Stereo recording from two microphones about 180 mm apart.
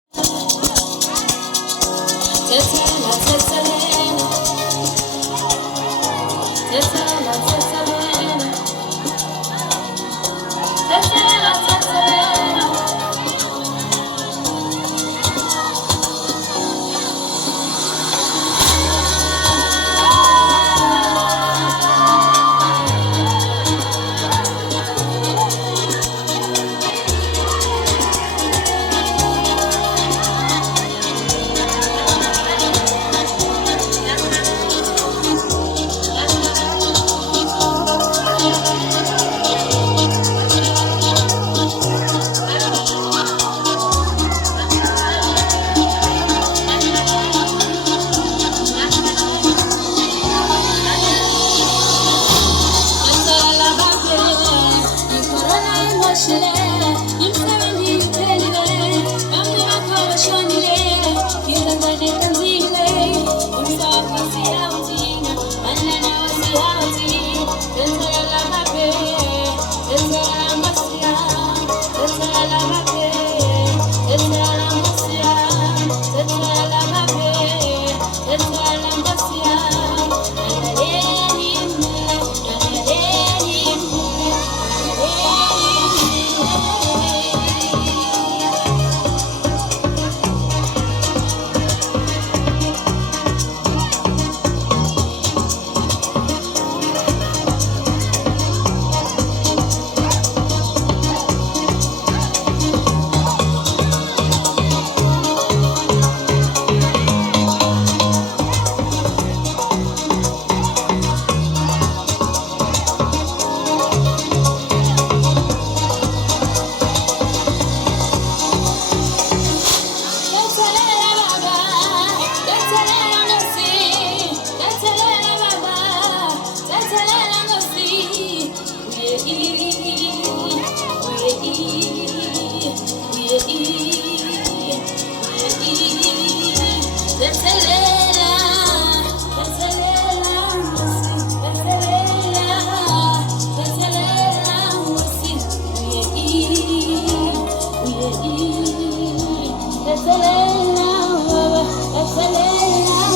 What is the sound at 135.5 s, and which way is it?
Music, 45° left (ahead or behind).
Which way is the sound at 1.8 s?
40° left (ahead or behind).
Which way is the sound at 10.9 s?
5° right (ahead or behind).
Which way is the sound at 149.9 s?
35° left (ahead or behind).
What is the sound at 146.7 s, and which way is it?
Music, 10° left (ahead or behind).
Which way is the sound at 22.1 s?
5° right (ahead or behind).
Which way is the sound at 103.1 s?
35° left (ahead or behind).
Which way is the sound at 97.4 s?
45° left (ahead or behind).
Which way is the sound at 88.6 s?
40° left (ahead or behind).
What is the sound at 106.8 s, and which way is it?
Music, 20° left (ahead or behind).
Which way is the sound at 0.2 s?
35° left (ahead or behind).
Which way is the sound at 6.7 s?
5° right (ahead or behind).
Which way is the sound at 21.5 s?
5° right (ahead or behind).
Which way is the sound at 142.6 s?
30° left (ahead or behind).